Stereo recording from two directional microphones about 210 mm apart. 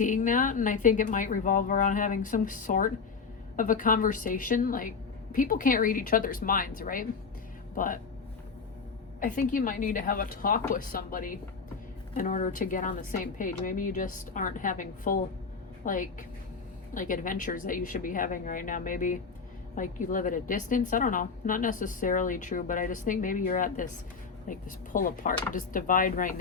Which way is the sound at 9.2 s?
40° left (ahead or behind).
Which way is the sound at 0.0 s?
35° left (ahead or behind).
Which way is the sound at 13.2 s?
40° left (ahead or behind).